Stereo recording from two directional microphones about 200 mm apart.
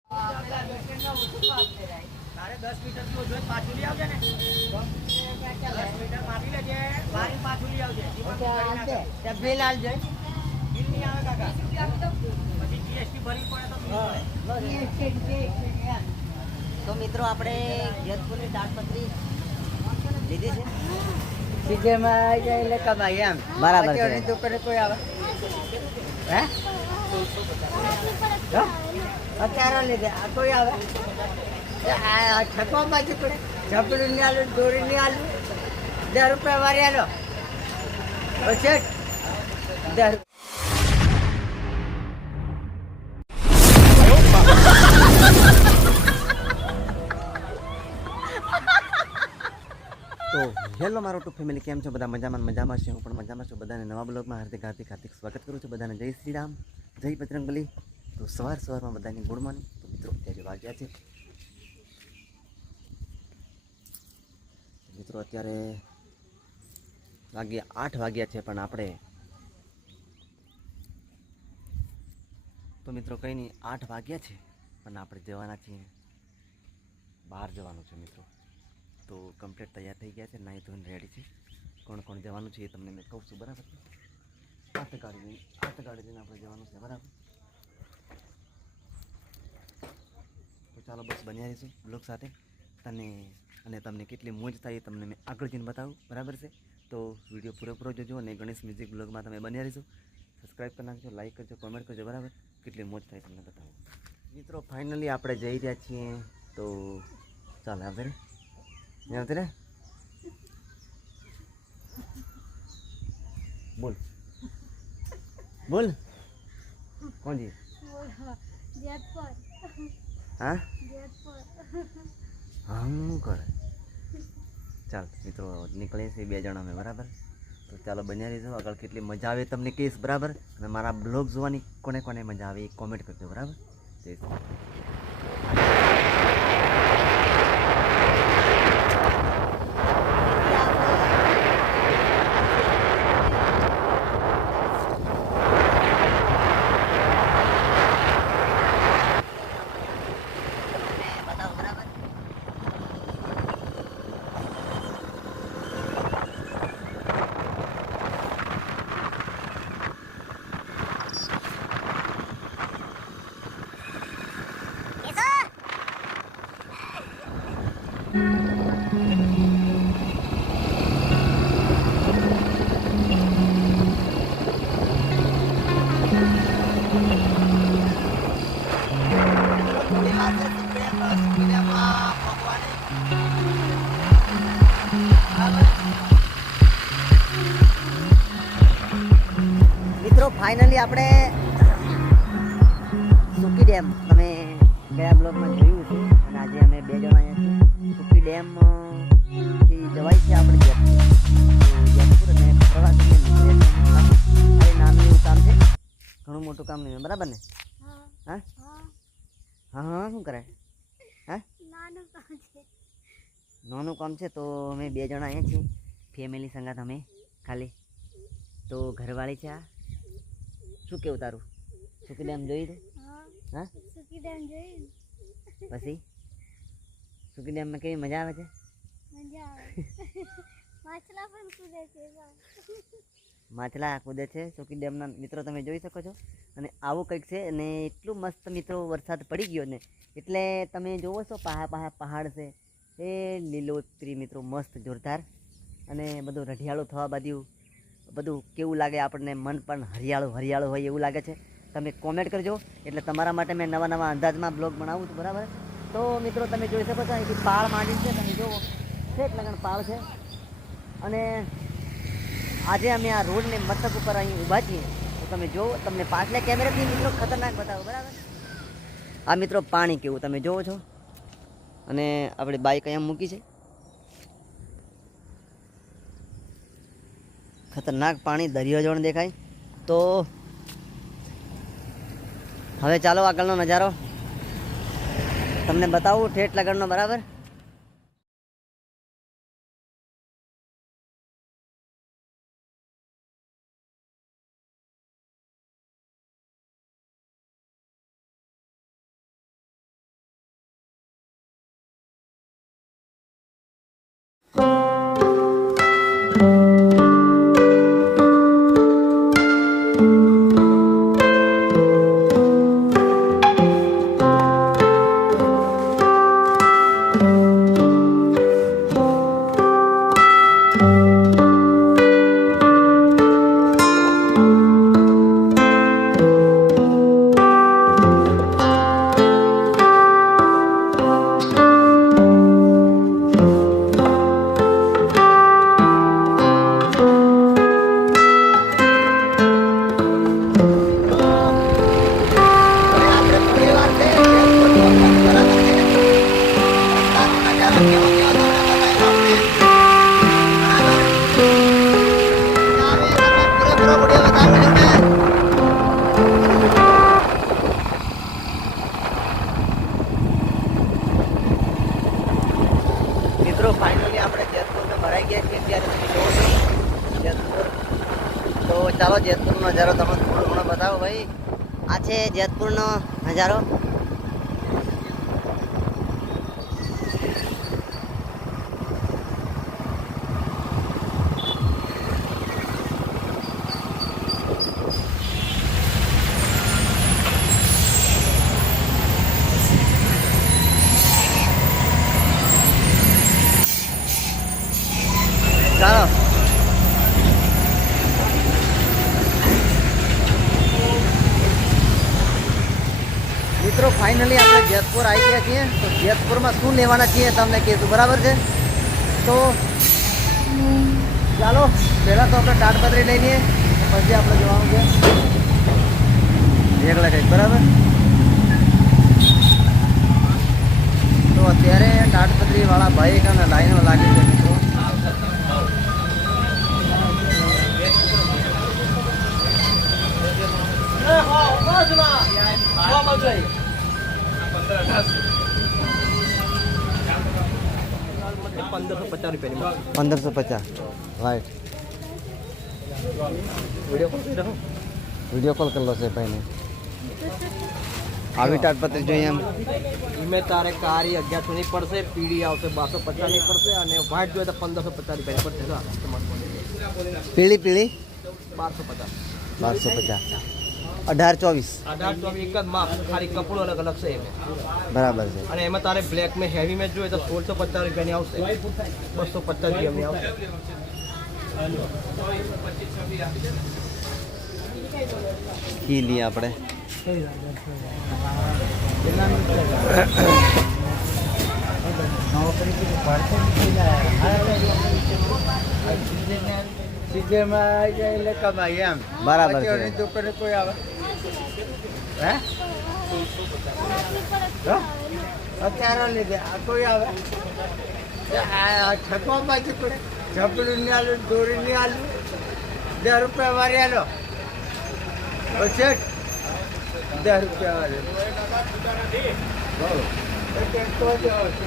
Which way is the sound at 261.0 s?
5° right (ahead or behind).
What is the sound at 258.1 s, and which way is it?
Speech, 45° right (ahead or behind).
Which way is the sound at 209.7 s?
Centre (ahead or behind).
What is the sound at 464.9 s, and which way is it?
Speech, 20° left (ahead or behind).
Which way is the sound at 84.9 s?
15° left (ahead or behind).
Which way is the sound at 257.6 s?
Centre (ahead or behind).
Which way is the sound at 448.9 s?
Centre (ahead or behind).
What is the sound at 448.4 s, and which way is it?
Speech, 10° left (ahead or behind).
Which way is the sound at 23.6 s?
10° left (ahead or behind).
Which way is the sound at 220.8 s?
Centre (ahead or behind).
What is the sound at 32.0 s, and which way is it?
Speech, 10° right (ahead or behind).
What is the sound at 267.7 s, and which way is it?
Speech, 5° right (ahead or behind).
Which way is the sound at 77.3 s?
5° right (ahead or behind).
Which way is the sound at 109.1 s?
15° left (ahead or behind).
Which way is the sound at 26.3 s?
5° right (ahead or behind).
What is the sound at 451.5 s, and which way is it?
Speech, 5° right (ahead or behind).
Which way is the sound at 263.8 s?
20° left (ahead or behind).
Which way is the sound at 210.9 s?
5° left (ahead or behind).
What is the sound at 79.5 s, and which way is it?
Speech, 5° right (ahead or behind).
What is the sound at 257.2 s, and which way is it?
Speech, 15° left (ahead or behind).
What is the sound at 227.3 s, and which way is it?
A child's voice, centre (ahead or behind).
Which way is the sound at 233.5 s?
10° right (ahead or behind).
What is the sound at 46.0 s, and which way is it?
Chicken, centre (ahead or behind).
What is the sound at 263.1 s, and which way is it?
Speech, 10° right (ahead or behind).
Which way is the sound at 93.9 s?
Centre (ahead or behind).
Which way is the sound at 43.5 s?
Centre (ahead or behind).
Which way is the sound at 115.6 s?
25° left (ahead or behind).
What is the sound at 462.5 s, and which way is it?
A man's voice, 5° right (ahead or behind).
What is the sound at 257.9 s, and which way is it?
Speech, 25° right (ahead or behind).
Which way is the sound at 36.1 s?
10° right (ahead or behind).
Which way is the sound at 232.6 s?
15° right (ahead or behind).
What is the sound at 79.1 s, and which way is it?
Speech, 10° left (ahead or behind).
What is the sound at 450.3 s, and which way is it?
Speech, 20° right (ahead or behind).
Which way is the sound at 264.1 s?
5° right (ahead or behind).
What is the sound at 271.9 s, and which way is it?
Speech, centre (ahead or behind).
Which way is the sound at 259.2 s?
5° right (ahead or behind).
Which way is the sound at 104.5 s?
Centre (ahead or behind).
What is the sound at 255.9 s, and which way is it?
Speech, 5° right (ahead or behind).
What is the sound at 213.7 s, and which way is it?
Speech, centre (ahead or behind).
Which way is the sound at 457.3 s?
20° left (ahead or behind).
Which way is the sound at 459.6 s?
20° left (ahead or behind).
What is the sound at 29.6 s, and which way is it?
Speech, 10° right (ahead or behind).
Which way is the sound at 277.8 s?
Centre (ahead or behind).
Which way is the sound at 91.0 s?
Centre (ahead or behind).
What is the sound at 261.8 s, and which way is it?
Vehicle, 50° right (ahead or behind).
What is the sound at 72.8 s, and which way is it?
Speech, centre (ahead or behind).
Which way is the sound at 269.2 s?
5° left (ahead or behind).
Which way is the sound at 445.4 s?
20° left (ahead or behind).